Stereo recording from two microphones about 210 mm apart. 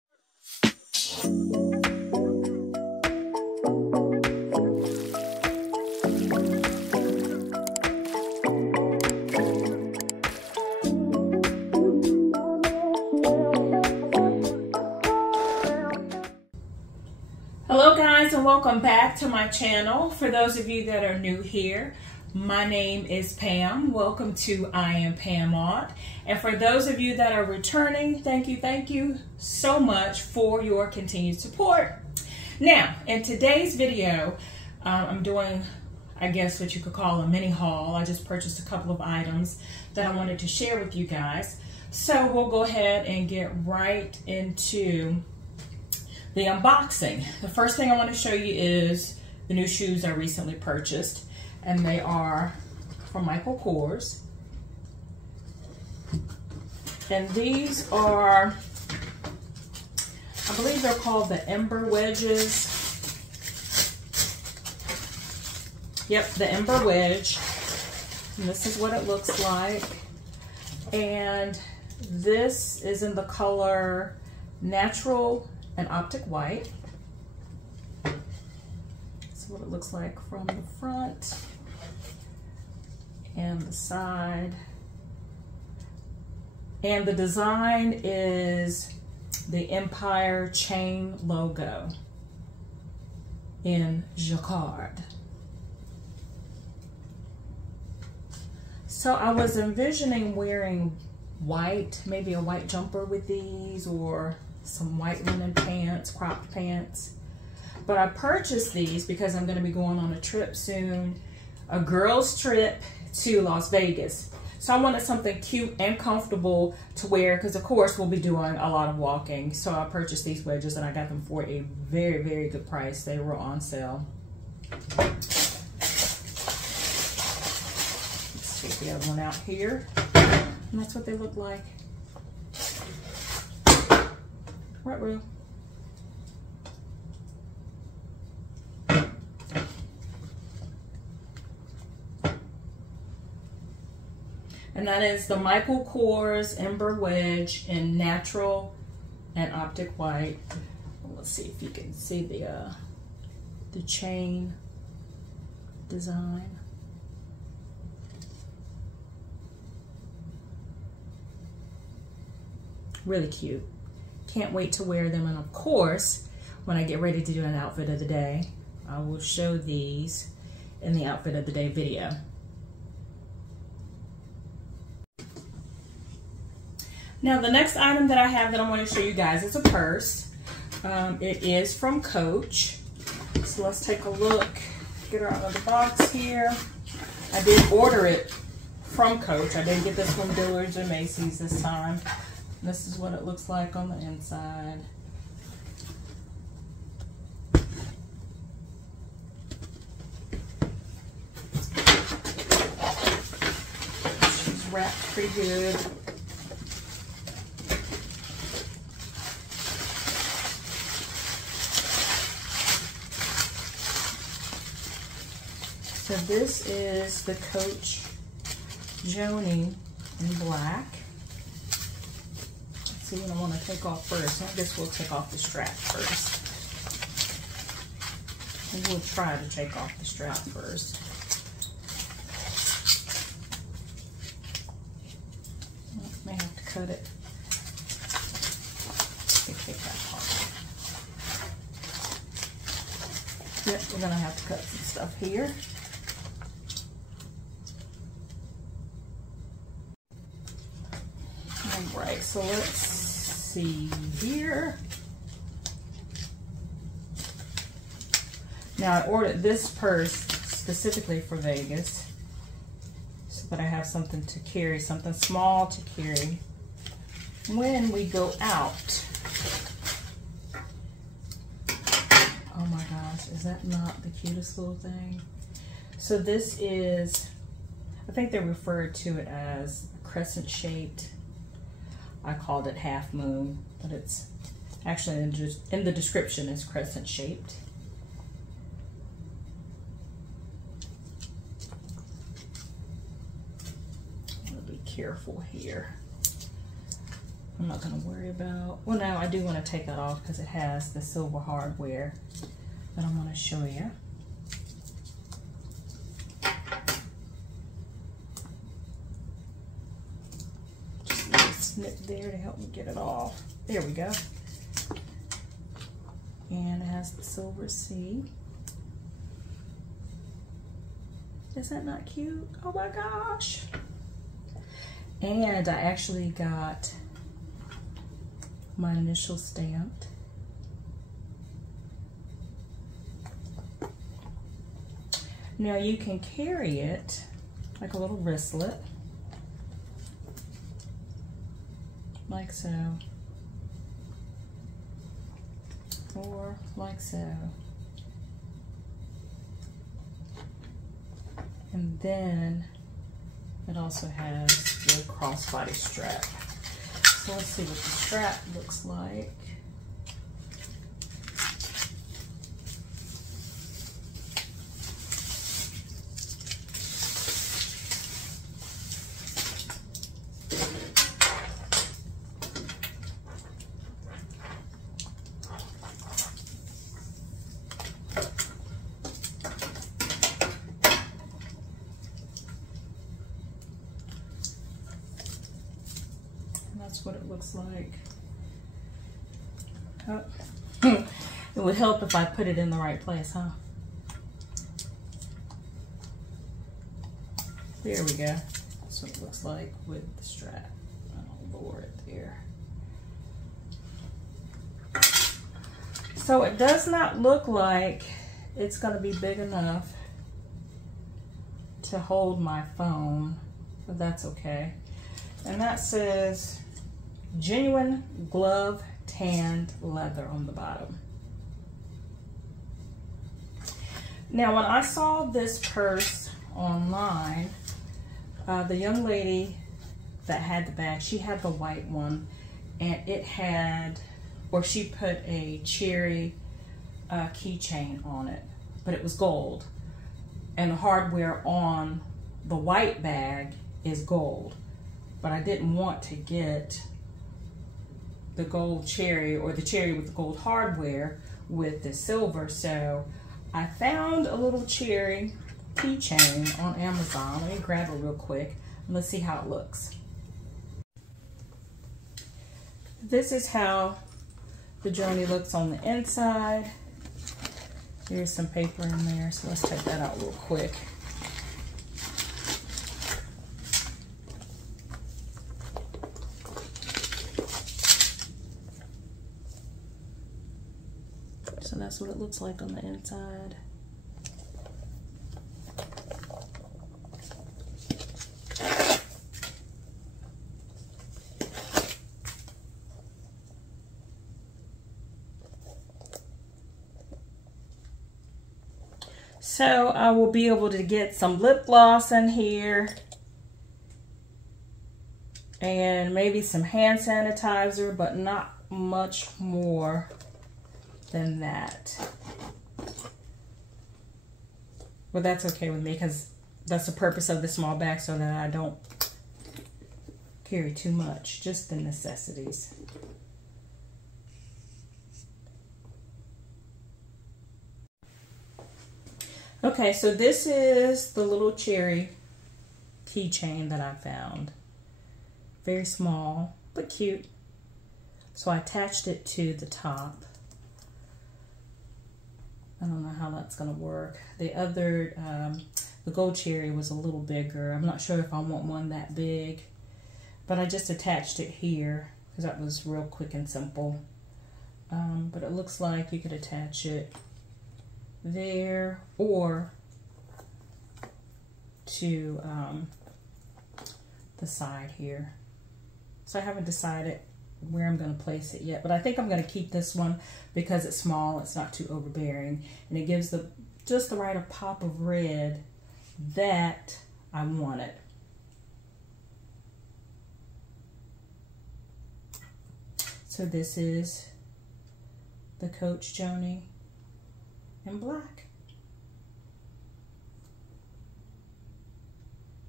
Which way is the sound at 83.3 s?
15° left (ahead or behind).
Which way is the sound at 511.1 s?
10° left (ahead or behind).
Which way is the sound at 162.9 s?
15° left (ahead or behind).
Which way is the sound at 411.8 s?
10° left (ahead or behind).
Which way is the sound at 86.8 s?
15° left (ahead or behind).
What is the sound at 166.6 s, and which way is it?
Speech, 15° left (ahead or behind).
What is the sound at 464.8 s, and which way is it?
A woman's voice, 5° left (ahead or behind).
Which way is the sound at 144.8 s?
25° left (ahead or behind).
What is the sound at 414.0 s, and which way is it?
A woman's voice, 10° left (ahead or behind).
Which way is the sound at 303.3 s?
10° left (ahead or behind).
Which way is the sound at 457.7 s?
10° left (ahead or behind).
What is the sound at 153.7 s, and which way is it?
Speech, 15° left (ahead or behind).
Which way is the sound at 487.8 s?
Centre (ahead or behind).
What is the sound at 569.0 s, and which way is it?
Speech, 20° left (ahead or behind).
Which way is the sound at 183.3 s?
5° left (ahead or behind).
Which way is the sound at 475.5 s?
Centre (ahead or behind).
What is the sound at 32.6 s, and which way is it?
A woman's voice, 30° left (ahead or behind).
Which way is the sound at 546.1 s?
20° left (ahead or behind).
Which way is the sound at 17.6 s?
25° left (ahead or behind).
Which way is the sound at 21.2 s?
35° left (ahead or behind).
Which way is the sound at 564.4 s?
15° left (ahead or behind).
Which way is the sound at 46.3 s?
30° left (ahead or behind).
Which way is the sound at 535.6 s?
10° left (ahead or behind).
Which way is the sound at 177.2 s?
25° left (ahead or behind).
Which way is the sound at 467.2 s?
Centre (ahead or behind).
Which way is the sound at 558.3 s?
20° left (ahead or behind).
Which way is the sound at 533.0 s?
15° left (ahead or behind).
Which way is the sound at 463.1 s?
10° left (ahead or behind).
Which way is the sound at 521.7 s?
10° left (ahead or behind).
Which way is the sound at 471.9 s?
5° right (ahead or behind).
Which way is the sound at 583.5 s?
15° left (ahead or behind).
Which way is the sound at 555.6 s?
20° left (ahead or behind).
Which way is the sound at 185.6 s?
Centre (ahead or behind).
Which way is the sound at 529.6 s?
15° left (ahead or behind).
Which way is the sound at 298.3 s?
Centre (ahead or behind).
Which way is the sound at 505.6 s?
10° left (ahead or behind).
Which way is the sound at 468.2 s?
10° left (ahead or behind).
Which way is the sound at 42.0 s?
30° left (ahead or behind).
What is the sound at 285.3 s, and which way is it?
Speech, 5° left (ahead or behind).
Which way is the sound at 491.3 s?
Centre (ahead or behind).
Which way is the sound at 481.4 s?
Centre (ahead or behind).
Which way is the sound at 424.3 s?
10° left (ahead or behind).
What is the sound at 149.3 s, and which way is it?
Speech, 20° left (ahead or behind).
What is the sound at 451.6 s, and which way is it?
A woman's voice, 10° left (ahead or behind).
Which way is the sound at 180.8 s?
25° left (ahead or behind).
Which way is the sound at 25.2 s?
30° left (ahead or behind).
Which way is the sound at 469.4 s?
5° right (ahead or behind).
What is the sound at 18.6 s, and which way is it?
Speech, 25° left (ahead or behind).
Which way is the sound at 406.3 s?
5° left (ahead or behind).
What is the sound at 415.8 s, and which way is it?
A woman's voice, 15° left (ahead or behind).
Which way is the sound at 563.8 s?
5° left (ahead or behind).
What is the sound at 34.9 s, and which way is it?
A woman's voice, 30° left (ahead or behind).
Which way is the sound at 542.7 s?
15° left (ahead or behind).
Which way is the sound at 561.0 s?
Centre (ahead or behind).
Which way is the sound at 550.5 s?
20° left (ahead or behind).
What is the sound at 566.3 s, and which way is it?
Speech, 10° left (ahead or behind).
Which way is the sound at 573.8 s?
15° left (ahead or behind).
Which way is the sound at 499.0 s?
Centre (ahead or behind).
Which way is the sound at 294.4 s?
Centre (ahead or behind).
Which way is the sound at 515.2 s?
5° left (ahead or behind).